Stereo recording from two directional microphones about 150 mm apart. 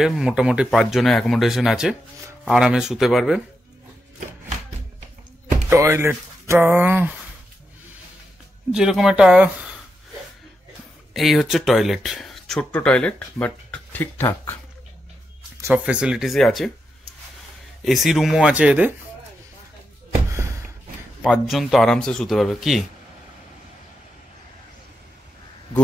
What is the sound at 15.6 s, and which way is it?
Speech, 10° right (ahead or behind).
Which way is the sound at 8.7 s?
5° right (ahead or behind).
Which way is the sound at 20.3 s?
20° right (ahead or behind).